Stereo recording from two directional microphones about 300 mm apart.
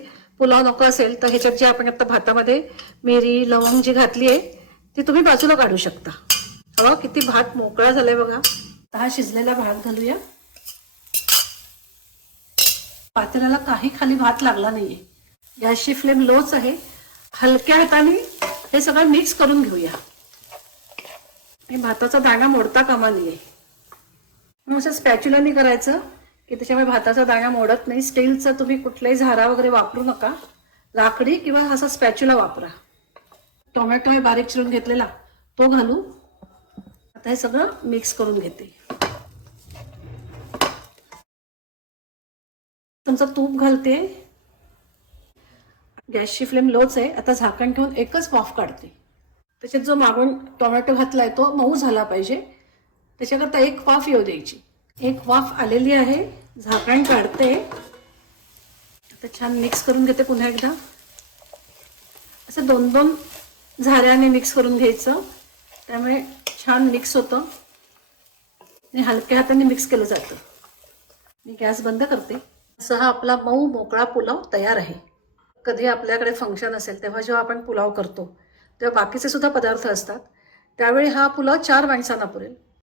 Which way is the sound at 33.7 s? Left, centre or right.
Right.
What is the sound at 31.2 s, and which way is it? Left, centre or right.
A woman's voice, right.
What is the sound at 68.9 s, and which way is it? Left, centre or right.
A woman's voice, right.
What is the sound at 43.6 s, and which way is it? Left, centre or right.
Speech, right.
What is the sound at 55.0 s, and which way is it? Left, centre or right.
Speech, right.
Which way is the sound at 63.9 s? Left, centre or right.
Right.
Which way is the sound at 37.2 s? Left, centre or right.
Right.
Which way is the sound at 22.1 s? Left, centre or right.
Right.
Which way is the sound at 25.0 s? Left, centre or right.
Right.